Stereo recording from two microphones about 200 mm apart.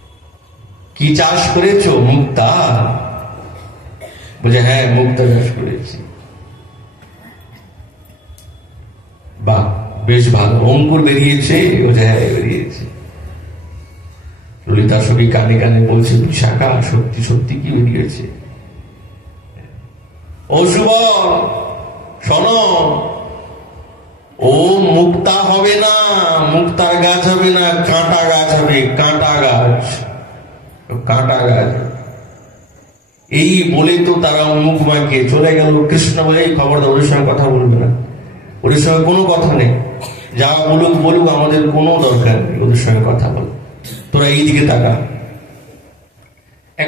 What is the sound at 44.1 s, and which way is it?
Speech, 45° right (ahead or behind).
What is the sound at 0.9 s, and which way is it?
A man's voice, 45° right (ahead or behind).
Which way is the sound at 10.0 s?
45° right (ahead or behind).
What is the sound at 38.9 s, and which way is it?
A man's voice, 45° right (ahead or behind).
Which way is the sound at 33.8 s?
45° right (ahead or behind).